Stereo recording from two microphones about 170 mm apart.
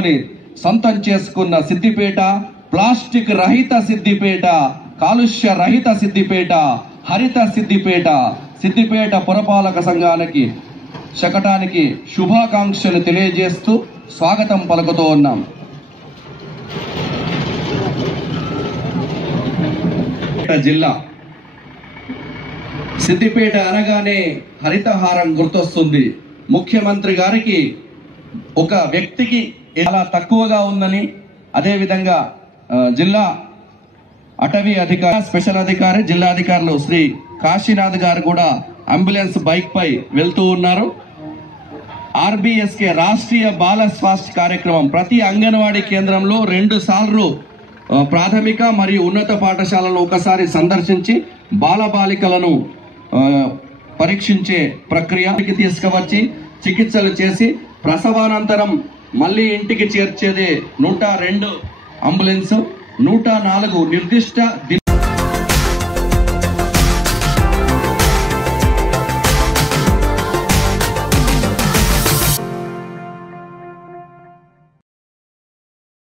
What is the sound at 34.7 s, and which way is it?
A man's voice, 50° right (ahead or behind).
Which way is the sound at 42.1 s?
50° right (ahead or behind).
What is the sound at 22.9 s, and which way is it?
A man's voice, 70° right (ahead or behind).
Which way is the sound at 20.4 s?
65° right (ahead or behind).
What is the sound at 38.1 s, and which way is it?
A man's voice, 55° right (ahead or behind).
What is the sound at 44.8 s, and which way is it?
A man's voice, 60° right (ahead or behind).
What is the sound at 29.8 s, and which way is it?
Speech, 40° right (ahead or behind).